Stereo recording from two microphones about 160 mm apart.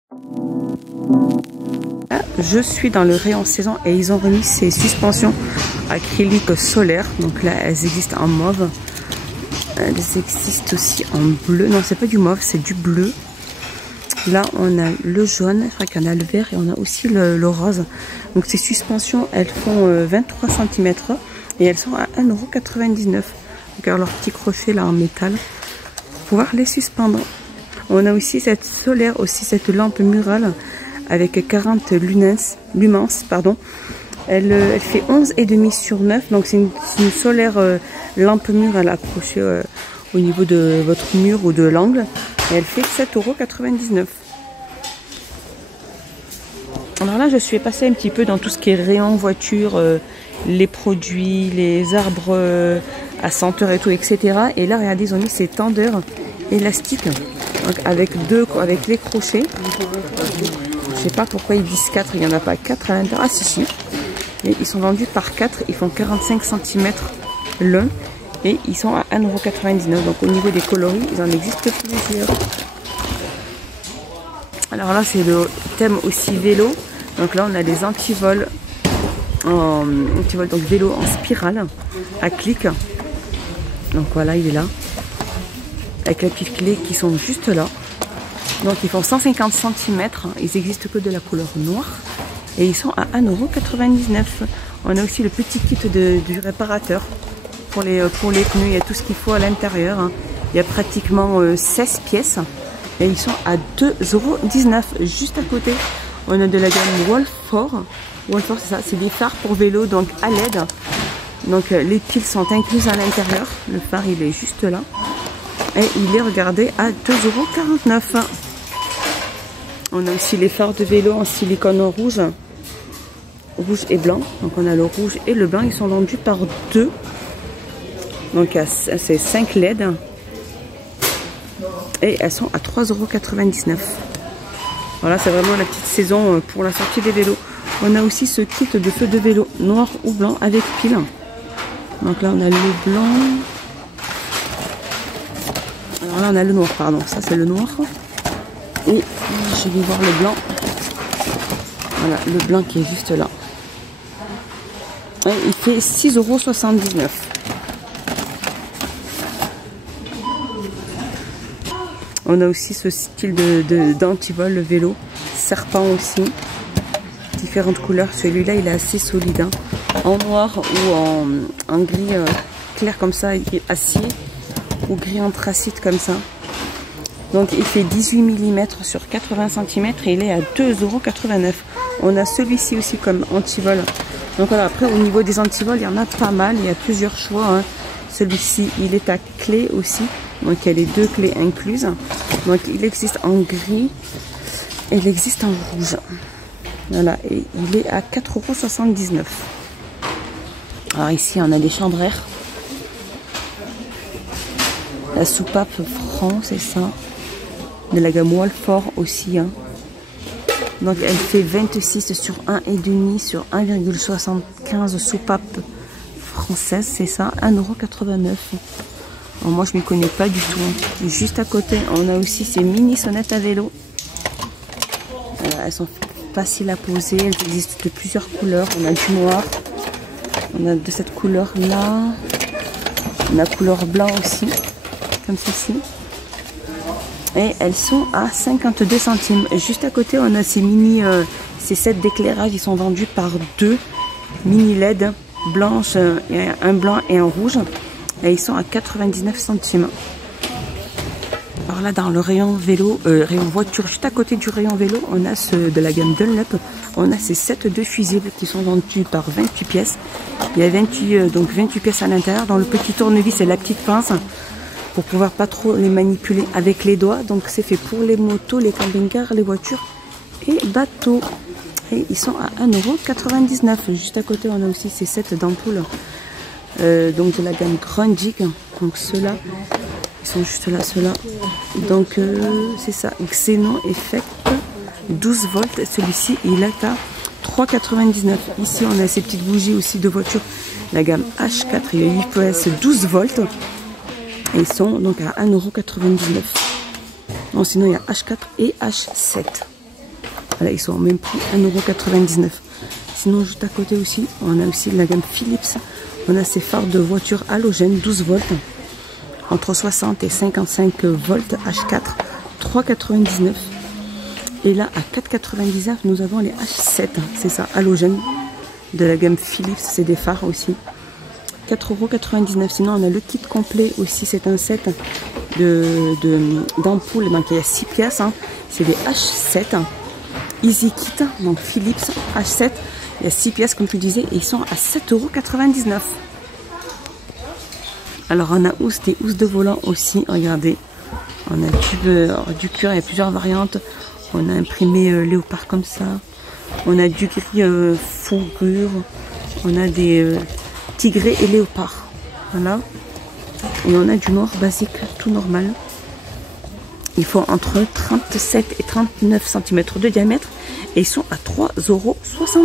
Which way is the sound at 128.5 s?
10° right (ahead or behind).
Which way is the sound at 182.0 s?
20° right (ahead or behind).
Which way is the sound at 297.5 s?
25° right (ahead or behind).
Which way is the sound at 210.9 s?
20° right (ahead or behind).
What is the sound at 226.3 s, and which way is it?
Speech, 20° right (ahead or behind).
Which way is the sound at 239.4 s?
30° right (ahead or behind).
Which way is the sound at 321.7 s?
35° right (ahead or behind).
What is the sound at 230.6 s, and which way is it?
Speech, 15° right (ahead or behind).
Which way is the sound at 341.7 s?
20° right (ahead or behind).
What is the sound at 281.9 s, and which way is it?
Speech, 20° right (ahead or behind).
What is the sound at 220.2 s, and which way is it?
Speech, 10° right (ahead or behind).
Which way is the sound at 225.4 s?
25° right (ahead or behind).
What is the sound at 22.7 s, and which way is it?
Speech, 15° right (ahead or behind).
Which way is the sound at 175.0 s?
20° right (ahead or behind).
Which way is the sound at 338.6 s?
20° right (ahead or behind).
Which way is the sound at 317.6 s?
20° right (ahead or behind).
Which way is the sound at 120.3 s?
15° right (ahead or behind).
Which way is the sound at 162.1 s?
15° right (ahead or behind).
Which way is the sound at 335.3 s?
15° right (ahead or behind).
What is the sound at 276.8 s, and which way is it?
Speech, 15° right (ahead or behind).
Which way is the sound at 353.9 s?
20° right (ahead or behind).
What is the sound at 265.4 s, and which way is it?
Speech, 20° right (ahead or behind).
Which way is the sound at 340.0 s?
25° right (ahead or behind).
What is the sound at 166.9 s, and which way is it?
Speech, 15° right (ahead or behind).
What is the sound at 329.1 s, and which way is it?
A woman's voice, 35° right (ahead or behind).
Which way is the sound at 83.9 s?
10° right (ahead or behind).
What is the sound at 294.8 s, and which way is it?
Speech, 20° right (ahead or behind).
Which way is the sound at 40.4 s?
20° right (ahead or behind).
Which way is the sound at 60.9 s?
25° right (ahead or behind).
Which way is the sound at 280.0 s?
15° right (ahead or behind).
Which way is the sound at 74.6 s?
Centre (ahead or behind).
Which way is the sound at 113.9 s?
10° right (ahead or behind).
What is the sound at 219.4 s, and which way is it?
Speech, 20° right (ahead or behind).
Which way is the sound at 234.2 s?
20° right (ahead or behind).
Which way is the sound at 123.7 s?
20° right (ahead or behind).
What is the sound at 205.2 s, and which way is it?
Speech, 20° right (ahead or behind).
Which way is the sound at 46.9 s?
Centre (ahead or behind).